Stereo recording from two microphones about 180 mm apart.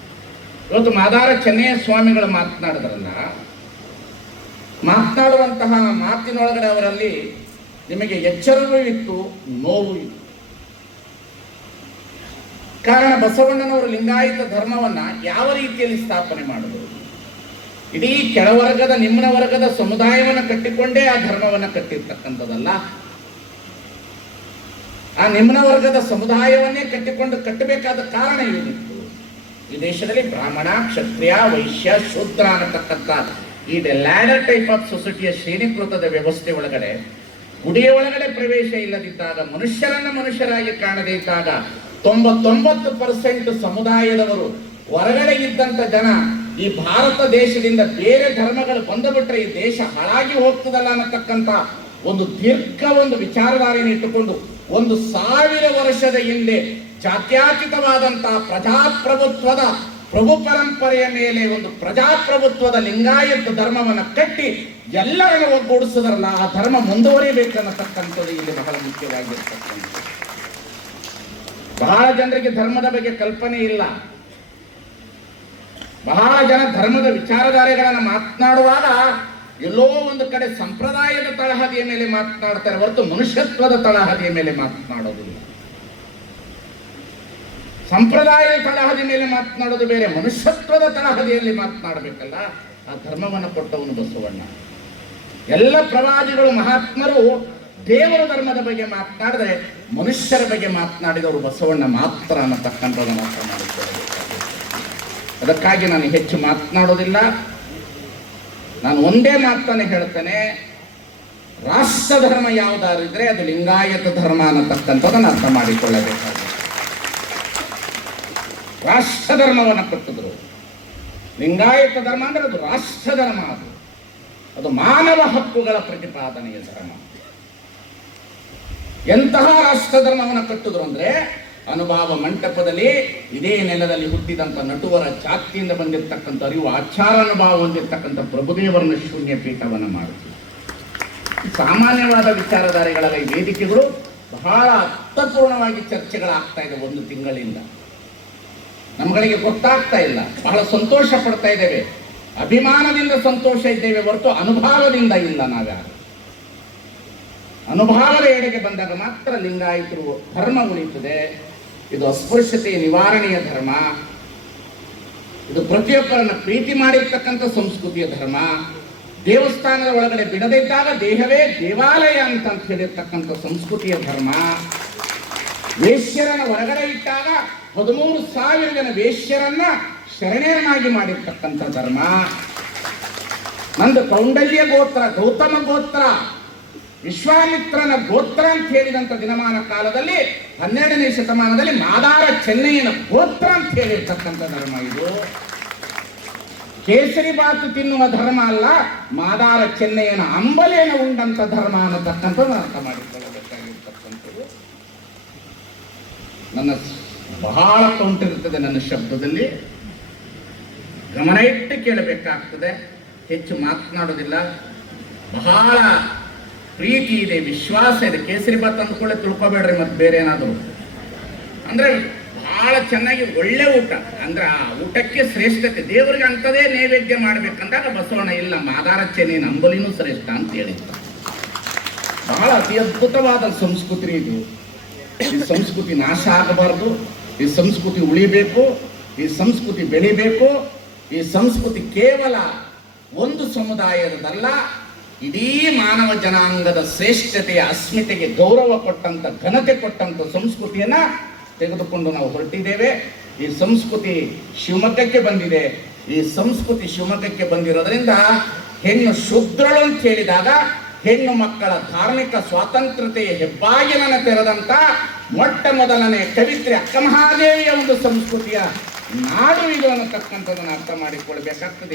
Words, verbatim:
ಇವತ್ತು ಮಾದಾರ ಚೆನ್ನಯ್ಯ ಸ್ವಾಮಿಗಳು ಮಾತನಾಡಿದ್ರಲ್ಲ, ಮಾತನಾಡುವಂತಹ ಮಾತಿನೊಳಗಡೆ ಅವರಲ್ಲಿ ನಿಮಗೆ ಎಚ್ಚರವೂ ಇತ್ತು, ನೋವು ಇತ್ತು. ಕಾರಣ ಬಸವಣ್ಣನವರು ಲಿಂಗಾಯತ ಧರ್ಮವನ್ನ ಯಾವ ರೀತಿಯಲ್ಲಿ ಸ್ಥಾಪನೆ ಮಾಡಿದರು? ಇಡೀ ಕೆಳವರ್ಗದ ನಿಮ್ನ ವರ್ಗದ ಸಮುದಾಯವನ್ನು ಕಟ್ಟಿಕೊಂಡೇ ಆ ಧರ್ಮವನ್ನು ಕಟ್ಟಿರ್ತಕ್ಕಂಥದ್ದಲ್ಲ. ಆ ನಿಮ್ನ ವರ್ಗದ ಸಮುದಾಯವನ್ನೇ ಕಟ್ಟಿಕೊಂಡು ಕಟ್ಟಬೇಕಾದ ಕಾರಣ ಏನಿತ್ತು? ಈ ದೇಶದಲ್ಲಿ ಬ್ರಾಹ್ಮಣ, ಕ್ಷತ್ರಿಯ, ವೈಶ್ಯ, ಶೂದ್ರ ಅನ್ನತಕ್ಕಂಥ ಈ ಲ್ಯಾಡರ್ ಟೈಪ್ ಆಫ್ ಸೊಸೈಟಿಯ ಶ್ರೇಣೀಕೃತದ ವ್ಯವಸ್ಥೆ ಒಳಗಡೆ ಗುಡಿಯ ಒಳಗಡೆ ಪ್ರವೇಶ ಇಲ್ಲದಿದ್ದಾಗ, ಮನುಷ್ಯರನ್ನ ಮನುಷ್ಯರಾಗಿ ಕಾಣದೇ ಇದ್ದಾಗ, ತೊಂಬತ್ತೊಂಬತ್ತು ಪರ್ಸೆಂಟ್ ಸಮುದಾಯದವರು ಹೊರಗಡೆ ಇದ್ದಂತ ಜನ ಈ ಭಾರತ ದೇಶದಿಂದ ಬೇರೆ ಧರ್ಮಗಳು ಬಂದುಬಿಟ್ರೆ ಈ ದೇಶ ಹಾಳಾಗಿ ಹೋಗ್ತದಲ್ಲ ಅನ್ನತಕ್ಕಂಥ ಒಂದು ದೀರ್ಘ ಒಂದು ವಿಚಾರಧಾರೆಯನ್ನು ಇಟ್ಟುಕೊಂಡು ಒಂದು ಸಾವಿರ ವರ್ಷದ ಹಿಂದೆ ಜಾತ್ಯಾತೀತವಾದಂತಹ ಪ್ರಜಾಪ್ರಭುತ್ವದ ಪ್ರಭು ಪರಂಪರೆಯ ಮೇಲೆ ಒಂದು ಪ್ರಜಾಪ್ರಭುತ್ವದ ಲಿಂಗಾಯತ ಧರ್ಮವನ್ನು ಕಟ್ಟಿ ಎಲ್ಲರನ್ನು ಒಗ್ಗೂಡಿಸಿದ್ರಲ್ಲ, ಆ ಧರ್ಮ ಮುಂದುವರಿಬೇಕನ್ನತಕ್ಕಂಥದ್ದು ಇಲ್ಲಿ ಬಹಳ ಮುಖ್ಯವಾಗಿರ್ತಕ್ಕಂಥದ್ದು. ಬಹಳ ಜನರಿಗೆ ಧರ್ಮದ ಬಗ್ಗೆ ಕಲ್ಪನೆ ಇಲ್ಲ. ಬಹಳ ಜನ ಧರ್ಮದ ವಿಚಾರಧಾರೆಗಳನ್ನು ಮಾತನಾಡುವಾಗ ಎಲ್ಲೋ ಒಂದು ಕಡೆ ಸಂಪ್ರದಾಯದ ತಳಹದಿಯ ಮೇಲೆ ಮಾತನಾಡ್ತಾರೆ ಹೊರತು ಮನುಷ್ಯತ್ವದ ತಳಹದಿಯ ಮೇಲೆ ಮಾತನಾಡೋದಿಲ್ಲ. ಸಂಪ್ರದಾಯದ ತಳಹದಿ ಮೇಲೆ ಮಾತನಾಡೋದು ಬೇರೆ, ಮನುಷ್ಯತ್ವದ ತಳಹದಿಯಲ್ಲಿ ಮಾತನಾಡಬೇಕಲ್ಲ. ಆ ಧರ್ಮವನ್ನು ಕೊಟ್ಟವನು ಬಸವಣ್ಣ. ಎಲ್ಲ ಪ್ರವಾದಿಗಳು, ಮಹಾತ್ಮರು ದೇವರ ಧರ್ಮದ ಬಗ್ಗೆ ಮಾತನಾಡಿದ್ರೆ ಮನುಷ್ಯರ ಬಗ್ಗೆ ಮಾತನಾಡಿದವರು ಬಸವಣ್ಣ ಮಾತ್ರ ಅನ್ನತಕ್ಕಂಥದ್ದು ಮಾತ್ರ ಮಾಡಿಕೊಳ್ಳಬೇಕು. ಅದಕ್ಕಾಗಿ ನಾನು ಹೆಚ್ಚು ಮಾತನಾಡೋದಿಲ್ಲ. ನಾನು ಒಂದೇ ಮಾತನ್ನೇ ಹೇಳ್ತೇನೆ, ರಾಷ್ಟ್ರ ಧರ್ಮ ಯಾವುದಾರಿದ್ರೆ ಅದು ಲಿಂಗಾಯತ ಧರ್ಮ ಅನ್ನತಕ್ಕಂಥದ್ದನ್ನು ಅರ್ಥ ಮಾಡಿಕೊಳ್ಳಬೇಕಾಗಿದೆ. ರಾಷ್ಟ್ರ ಧರ್ಮವನ್ನು ಕೊಟ್ಟಿದ್ರು. ಲಿಂಗಾಯತ ಧರ್ಮ ಅಂದ್ರೆ ಅದು ರಾಷ್ಟ್ರ ಧರ್ಮ, ಅದು ಅದು ಮಾನವ ಹಕ್ಕುಗಳ ಪ್ರತಿಪಾದನೆಯ ಧರ್ಮ. ಎಂತಹ ರಾಷ್ಟ್ರ ಧರ್ಮವನ್ನು ಕಟ್ಟಿದ್ರು ಅಂದ್ರೆ ಅನುಭವ ಮಂಟಪದಲ್ಲಿ ಇದೇ ನೆಲದಲ್ಲಿ ಹುಟ್ಟಿದಂಥ ನಟುವರ ಜಾತಿಯಿಂದ ಬಂದಿರತಕ್ಕಂಥ ಅರಿವು ಆಚಾರಾನುಭಾವ ಹೊಂದಿರತಕ್ಕಂಥ ಪ್ರಭುದೇವರನ್ನ ಶೂನ್ಯ ಪೀಠವನ್ನು ಮಾಡಿದ್ರು. ಸಾಮಾನ್ಯವಾದ ವಿಚಾರಧಾರೆಗಳ ಈ ವೇದಿಕೆಗಳು ಬಹಳ ಅರ್ಥಪೂರ್ಣವಾಗಿ ಚರ್ಚೆಗಳಾಗ್ತಾ ಇದೆ. ಒಂದು ತಿಂಗಳಿಂದ ನಮ್ಗಳಿಗೆ ಗೊತ್ತಾಗ್ತಾ ಇಲ್ಲ. ಬಹಳ ಸಂತೋಷ ಪಡ್ತಾ ಇದ್ದೇವೆ, ಅಭಿಮಾನದಿಂದ ಸಂತೋಷ ಇದ್ದೇವೆ ಹೊರತು ಅನುಭವದಿಂದ ಇಲ್ಲ. ನಾವ್ಯಾರು ಅನುಭವದ ಎಡೆಗೆ ಬಂದಾಗ ಮಾತ್ರ ಲಿಂಗಾಯತರು ಧರ್ಮ ಉಳಿಯುತ್ತದೆ. ಇದು ಅಸ್ಪೃಶ್ಯತೆಯ ನಿವಾರಣೆಯ ಧರ್ಮ, ಇದು ಪ್ರತಿಯೊಬ್ಬರನ್ನ ಪ್ರೀತಿ ಮಾಡಿರ್ತಕ್ಕಂಥ ಸಂಸ್ಕೃತಿಯ ಧರ್ಮ. ದೇವಸ್ಥಾನದ ಒಳಗಡೆ ಬಿಡದಿದ್ದಾಗ ದೇಹವೇ ದೇವಾಲಯ ಅಂತ ಹೇಳಿರ್ತಕ್ಕಂಥ ಸಂಸ್ಕೃತಿಯ ಧರ್ಮ. ವೇಶ್ಯರನ್ನ ಹೊರಗಡೆ ಇಟ್ಟಾಗ ಹದಿಮೂರು ಸಾವಿರ ಜನ ವೇಶ್ಯರನ್ನ ಶರಣೆಯನ್ನಾಗಿ ಮಾಡಿರ್ತಕ್ಕಂಥ ಧರ್ಮ. ನಂದು ಕೌಂಡಲ್ಯ ಗೋತ್ರ, ಗೌತಮ ಗೋತ್ರ, ವಿಶ್ವಾಮಿತ್ರನ ಗೋತ್ರ ಅಂತ ಹೇಳಿದಂಥ ದಿನಮಾನ ಕಾಲದಲ್ಲಿ ಹನ್ನೆರಡನೇ ಶತಮಾನದಲ್ಲಿ ಮಾದಾರ ಚೆನ್ನಯ್ಯನ ಗೋತ್ರ ಅಂತ ಹೇಳಿರ್ತಕ್ಕಂಥ ಧರ್ಮ ಇದು. ಕೇಸರಿ ಬಾತು ತಿನ್ನುವ ಧರ್ಮ ಅಲ್ಲ, ಮಾದಾರ ಚೆನ್ನಯ್ಯನ ಅಂಬಲೇನ ಉಂಡಂತ ಧರ್ಮ ಅನ್ನತಕ್ಕಂಥದ್ದು ಅರ್ಥ ಮಾಡಿಕೊಳ್ಳಬೇಕಾಗಿರ್ತಕ್ಕಂಥದ್ದು. ನನ್ನ ಬಹಳ ಕೌಂಟಿರ್ತದೆ ನನ್ನ ಶಬ್ದದಲ್ಲಿ, ಗಮನ ಇಟ್ಟು ಕೇಳಬೇಕಾಗ್ತದೆ. ಹೆಚ್ಚು ಮಾತನಾಡೋದಿಲ್ಲ. ಬಹಳ ಪ್ರೀತಿ ಇದೆ, ವಿಶ್ವಾಸ ಇದೆ. ಕೇಸರಿ ಬಾತ್ ಅಂದ್ಕೊಳ್ಳೆ ತಿಳ್ಕೊಬೇಡ್ರಿ ಮತ್ತೆ ಬೇರೆ ಏನಾದರೂ ಅಂದ್ರೆ ಬಹಳ ಚೆನ್ನಾಗಿ ಒಳ್ಳೆ ಊಟ ಅಂದ್ರೆ ಆ ಊಟಕ್ಕೆ ಶ್ರೇಷ್ಠತೆ. ದೇವರಿಗೆ ಅಂಥದೇ ನೈವೇದ್ಯ ಮಾಡ್ಬೇಕಂದಾಗ ಬಸವಣ್ಣ ಇಲ್ಲ, ಮಾದಾರ ಚೆನ್ನಯ್ಯನ ಅಂಬಲಿನೂ ಶ್ರೇಷ್ಠ ಅಂತ ಹೇಳಿದ್ದ. ಬಹಳ ಅತಿ ಅದ್ಭುತವಾದ ಸಂಸ್ಕೃತಿ ಇದು. ಈ ಸಂಸ್ಕೃತಿ ನಾಶ ಆಗಬಾರ್ದು, ಈ ಸಂಸ್ಕೃತಿ ಉಳಿಬೇಕು, ಈ ಸಂಸ್ಕೃತಿ ಬೆಳಿಬೇಕು. ಈ ಸಂಸ್ಕೃತಿ ಕೇವಲ ಒಂದು ಸಮುದಾಯದಲ್ಲ, ಇಡೀ ಮಾನವ ಜನಾಂಗದ ಶ್ರೇಷ್ಠತೆಯ ಅಸ್ಮಿತೆಗೆ ಗೌರವ ಕೊಟ್ಟಂತ, ಘನತೆ ಕೊಟ್ಟಂತ ಸಂಸ್ಕೃತಿಯನ್ನ ತೆಗೆದುಕೊಂಡು ನಾವು ಹೊರಟಿದ್ದೇವೆ. ಈ ಸಂಸ್ಕೃತಿ ಶಿವಮೊಗ್ಗಕ್ಕೆ ಬಂದಿದೆ. ಈ ಸಂಸ್ಕೃತಿ ಶಿವಮೊಗ್ಗಕ್ಕೆ ಬಂದಿರೋದ್ರಿಂದ ಹೆಣ್ಣು ಶೂದ್ರಳು ಅಂತ ಹೇಳಿದಾಗ ಹೆಣ್ಣು ಮಕ್ಕಳ ಧಾರ್ಮಿಕ ಸ್ವಾತಂತ್ರ್ಯತೆಯ ಹೆಬ್ಬಾಗಿಲನ್ನು ತೆರೆದಂತ ಮೊಟ್ಟ ಮೊದಲನೇ ಕವಿತ್ರಿ ಅಕ್ಕಮಹಾದೇವಿಯ ಒಂದು ಸಂಸ್ಕೃತಿಯ ನಾಡು ಇದು ಅನ್ನತಕ್ಕಂಥದ್ದನ್ನು ಅರ್ಥ ಮಾಡಿಕೊಳ್ಬೇಕಾಗ್ತದೆ.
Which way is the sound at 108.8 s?
65° left (ahead or behind).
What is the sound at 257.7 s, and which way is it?
A woman's voice, 65° left (ahead or behind).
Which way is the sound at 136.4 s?
60° left (ahead or behind).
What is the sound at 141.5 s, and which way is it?
A man's voice, 55° left (ahead or behind).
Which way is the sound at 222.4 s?
60° left (ahead or behind).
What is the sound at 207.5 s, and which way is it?
A man's voice, 65° left (ahead or behind).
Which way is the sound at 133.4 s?
70° left (ahead or behind).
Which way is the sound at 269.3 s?
65° left (ahead or behind).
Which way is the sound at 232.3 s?
70° left (ahead or behind).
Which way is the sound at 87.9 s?
55° left (ahead or behind).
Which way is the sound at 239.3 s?
65° left (ahead or behind).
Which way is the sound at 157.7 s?
60° left (ahead or behind).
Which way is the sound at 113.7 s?
70° left (ahead or behind).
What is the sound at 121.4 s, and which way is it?
A man's voice, 65° left (ahead or behind).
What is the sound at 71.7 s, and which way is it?
A man's voice, 55° left (ahead or behind).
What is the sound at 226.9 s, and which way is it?
A man's voice, 60° left (ahead or behind).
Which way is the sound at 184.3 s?
65° left (ahead or behind).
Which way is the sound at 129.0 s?
75° left (ahead or behind).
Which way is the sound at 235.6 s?
75° left (ahead or behind).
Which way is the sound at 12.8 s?
60° left (ahead or behind).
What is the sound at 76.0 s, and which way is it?
A man's voice, 55° left (ahead or behind).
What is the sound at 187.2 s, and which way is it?
A man's voice, 65° left (ahead or behind).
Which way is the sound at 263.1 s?
70° left (ahead or behind).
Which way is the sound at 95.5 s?
55° left (ahead or behind).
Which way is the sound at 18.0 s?
60° left (ahead or behind).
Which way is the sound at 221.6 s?
60° left (ahead or behind).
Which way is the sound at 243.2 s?
75° left (ahead or behind).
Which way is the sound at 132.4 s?
55° left (ahead or behind).